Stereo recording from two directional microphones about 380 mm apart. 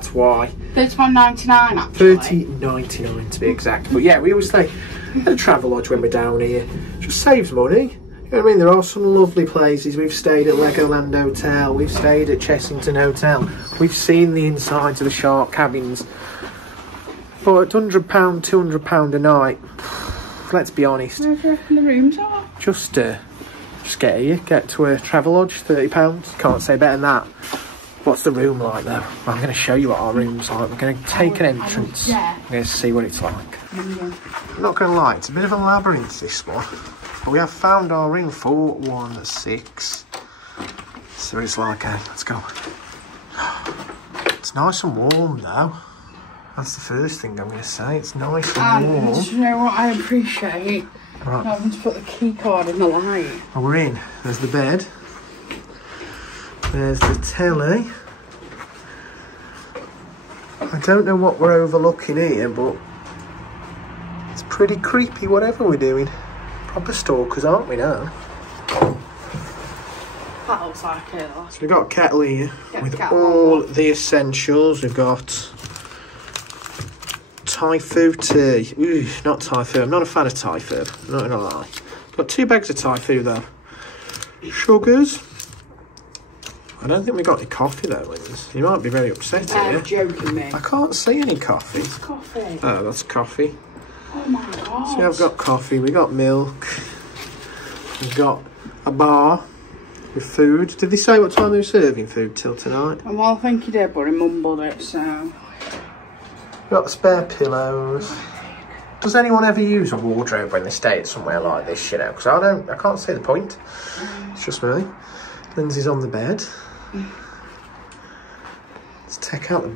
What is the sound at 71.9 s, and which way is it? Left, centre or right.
Speech, centre.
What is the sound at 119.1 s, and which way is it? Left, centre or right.
Speech, centre.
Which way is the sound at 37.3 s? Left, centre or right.
Left.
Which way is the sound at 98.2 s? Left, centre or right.
Left.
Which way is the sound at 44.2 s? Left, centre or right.
Centre.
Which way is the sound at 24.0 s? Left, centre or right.
Centre.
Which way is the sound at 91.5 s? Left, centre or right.
Left.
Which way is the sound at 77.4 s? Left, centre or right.
Centre.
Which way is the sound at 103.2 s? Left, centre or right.
Centre.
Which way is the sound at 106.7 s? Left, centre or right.
Centre.